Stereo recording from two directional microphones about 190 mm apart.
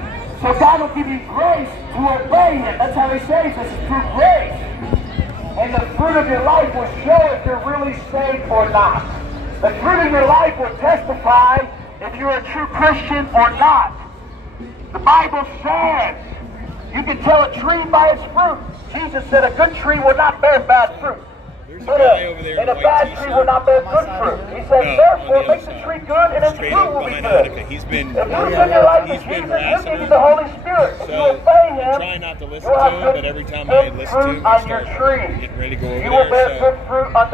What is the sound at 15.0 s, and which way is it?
A man's voice, 10° right (ahead or behind).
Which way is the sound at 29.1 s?
35° right (ahead or behind).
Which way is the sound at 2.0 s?
20° right (ahead or behind).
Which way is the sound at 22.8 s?
5° right (ahead or behind).